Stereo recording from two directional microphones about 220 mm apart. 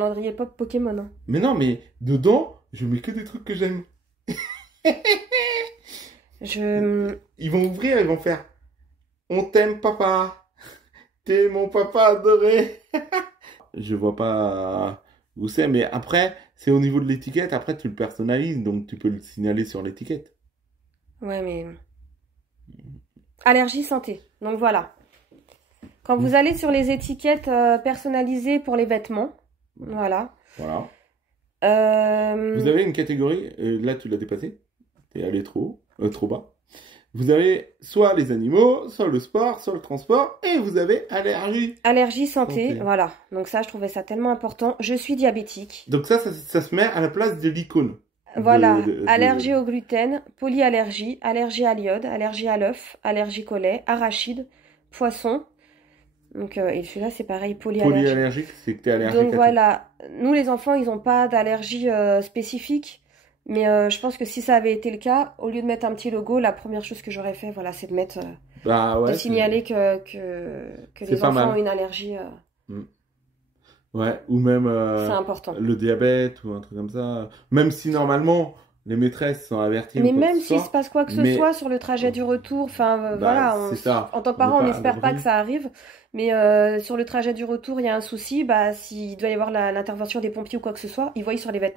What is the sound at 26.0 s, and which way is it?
A woman's voice, 5° right (ahead or behind).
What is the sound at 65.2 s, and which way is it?
Speech, 45° right (ahead or behind).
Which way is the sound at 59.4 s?
5° right (ahead or behind).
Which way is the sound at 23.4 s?
10° right (ahead or behind).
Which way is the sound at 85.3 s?
5° right (ahead or behind).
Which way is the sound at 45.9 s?
15° right (ahead or behind).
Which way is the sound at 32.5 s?
20° right (ahead or behind).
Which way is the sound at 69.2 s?
10° right (ahead or behind).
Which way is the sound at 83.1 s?
20° right (ahead or behind).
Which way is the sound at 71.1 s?
20° right (ahead or behind).